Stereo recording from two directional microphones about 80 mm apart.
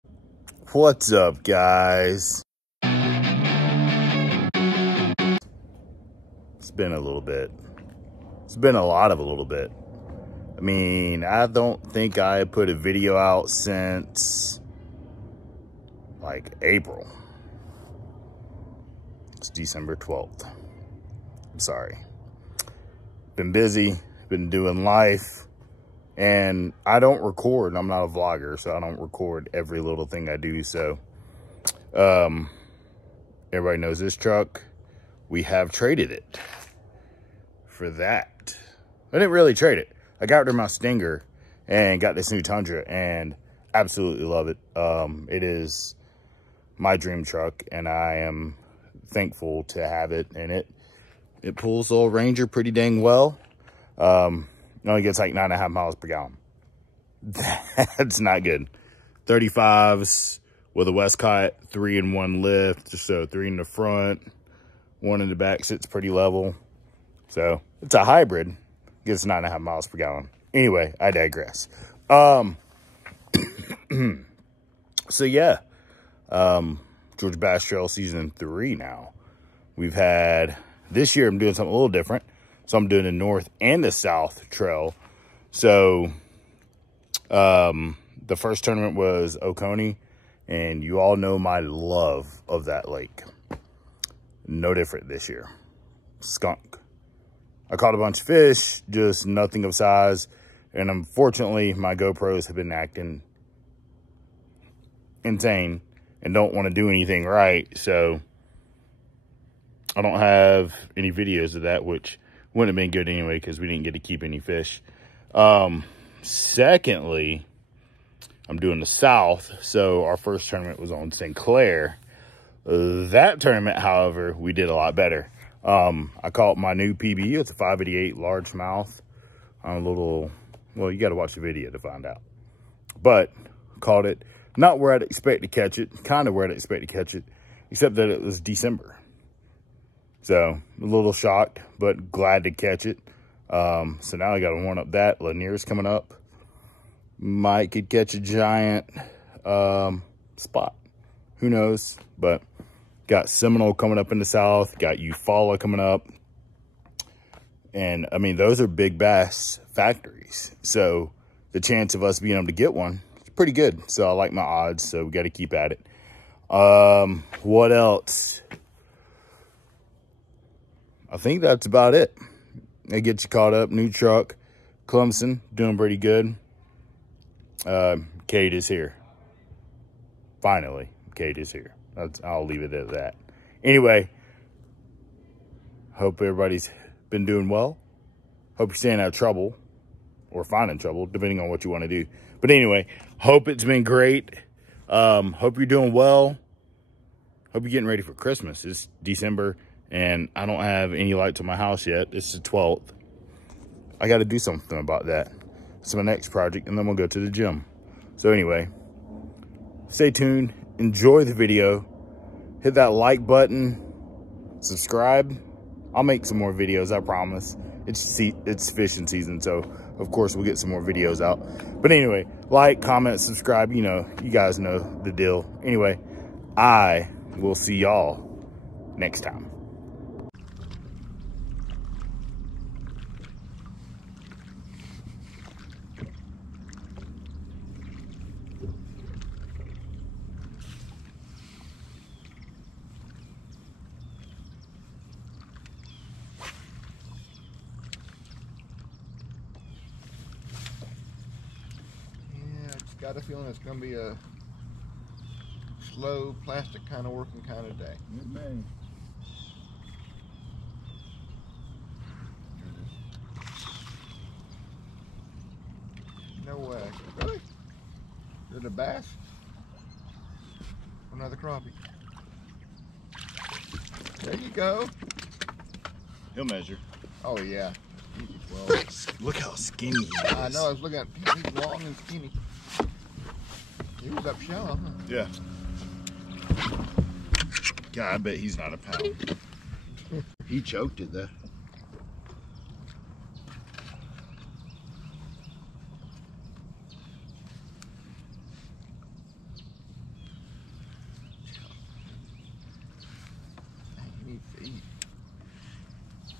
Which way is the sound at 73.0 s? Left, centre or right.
Right.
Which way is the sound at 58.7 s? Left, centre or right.
Left.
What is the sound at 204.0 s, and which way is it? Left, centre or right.
Speech, right.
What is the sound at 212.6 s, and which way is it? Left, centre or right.
Speech, right.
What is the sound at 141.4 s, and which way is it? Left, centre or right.
Speech, right.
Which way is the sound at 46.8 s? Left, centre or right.
Right.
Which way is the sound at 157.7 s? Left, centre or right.
Right.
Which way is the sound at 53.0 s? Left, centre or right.
Right.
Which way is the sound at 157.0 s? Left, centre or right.
Right.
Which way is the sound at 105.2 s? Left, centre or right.
Right.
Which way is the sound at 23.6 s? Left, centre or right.
Right.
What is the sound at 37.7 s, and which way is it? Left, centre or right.
Speech, left.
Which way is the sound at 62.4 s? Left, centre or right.
Left.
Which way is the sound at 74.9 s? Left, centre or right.
Right.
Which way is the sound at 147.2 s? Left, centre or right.
Right.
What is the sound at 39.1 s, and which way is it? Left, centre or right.
Speech, right.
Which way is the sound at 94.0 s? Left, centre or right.
Right.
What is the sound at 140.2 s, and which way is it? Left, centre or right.
Speech, right.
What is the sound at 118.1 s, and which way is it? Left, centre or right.
Speech, centre.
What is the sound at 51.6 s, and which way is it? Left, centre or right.
Speech, left.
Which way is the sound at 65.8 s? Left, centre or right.
Right.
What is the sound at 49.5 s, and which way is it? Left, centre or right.
Speech, right.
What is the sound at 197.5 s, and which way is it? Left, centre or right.
Speech, right.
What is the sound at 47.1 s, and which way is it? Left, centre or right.
Speech, right.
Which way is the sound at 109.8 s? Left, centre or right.
Right.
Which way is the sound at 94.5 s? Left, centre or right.
Right.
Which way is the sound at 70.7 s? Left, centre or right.
Right.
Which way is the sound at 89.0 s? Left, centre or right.
Right.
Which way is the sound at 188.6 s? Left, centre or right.
Right.